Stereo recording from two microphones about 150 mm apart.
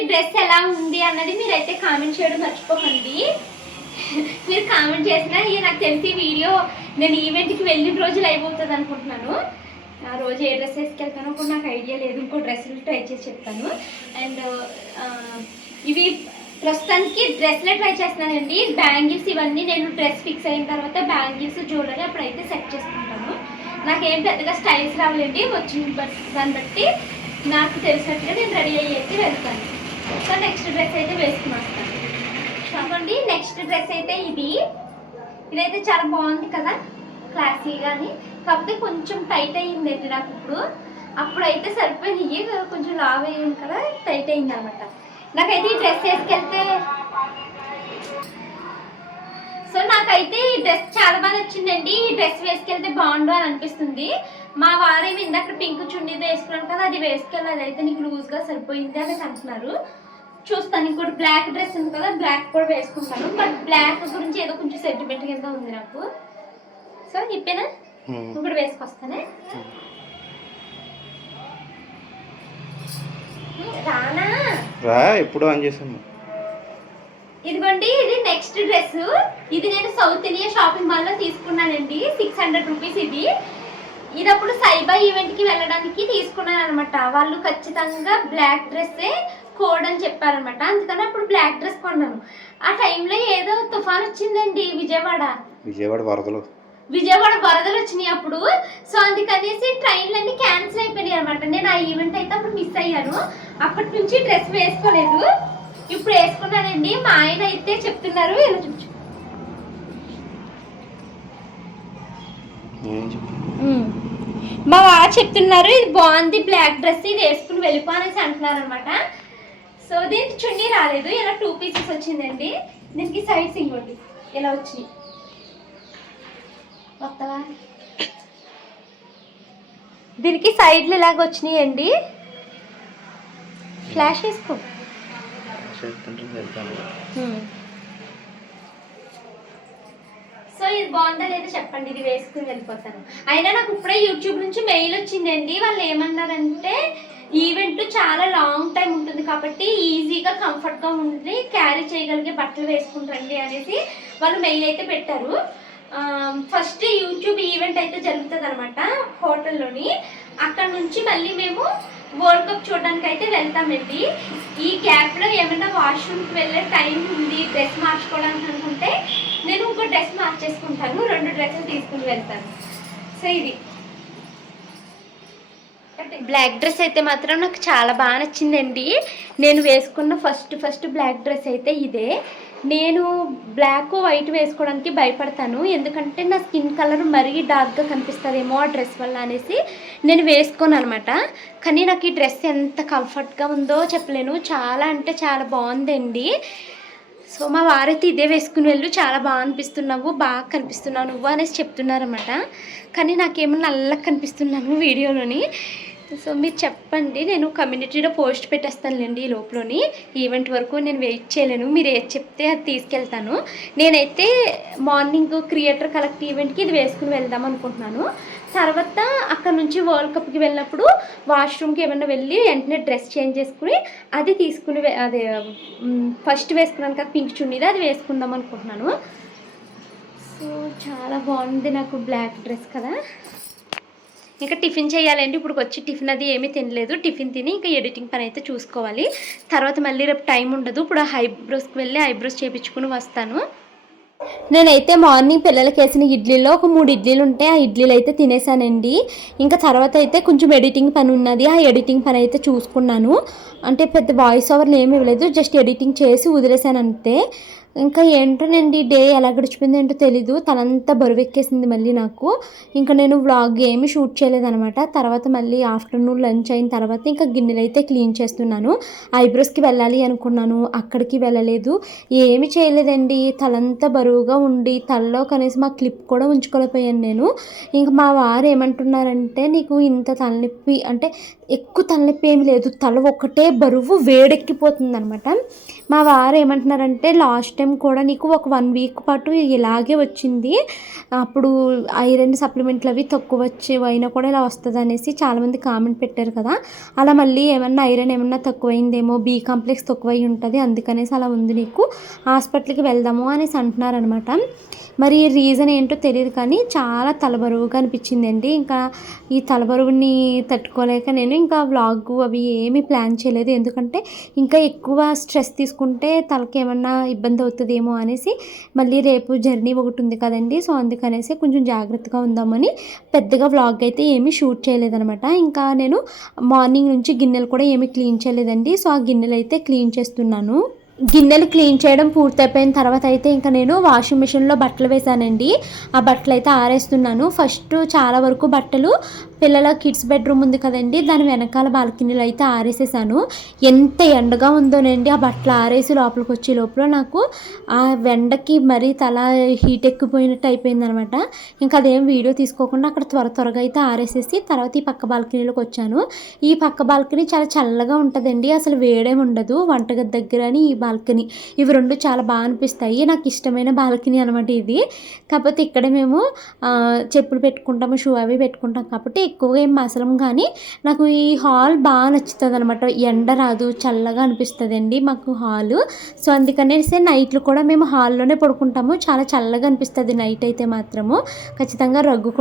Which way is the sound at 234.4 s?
5° left (ahead or behind).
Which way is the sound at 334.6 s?
30° right (ahead or behind).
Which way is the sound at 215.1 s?
5° left (ahead or behind).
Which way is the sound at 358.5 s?
30° right (ahead or behind).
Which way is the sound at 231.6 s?
5° left (ahead or behind).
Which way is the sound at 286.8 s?
15° right (ahead or behind).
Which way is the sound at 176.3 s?
Centre (ahead or behind).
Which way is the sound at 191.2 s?
Centre (ahead or behind).